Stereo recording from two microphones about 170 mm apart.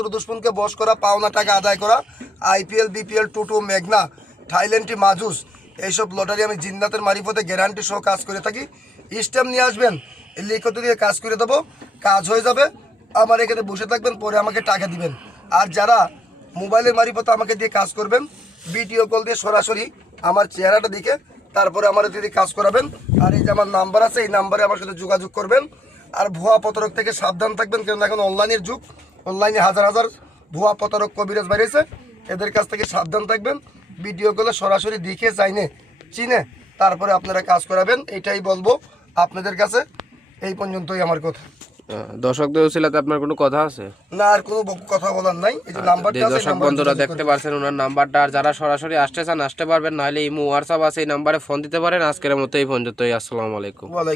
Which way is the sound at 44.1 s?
5° left (ahead or behind).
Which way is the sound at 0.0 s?
5° left (ahead or behind).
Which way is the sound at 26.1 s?
Centre (ahead or behind).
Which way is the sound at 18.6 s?
5° left (ahead or behind).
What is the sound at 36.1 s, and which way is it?
Speech, centre (ahead or behind).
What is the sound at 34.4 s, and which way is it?
A man's voice, centre (ahead or behind).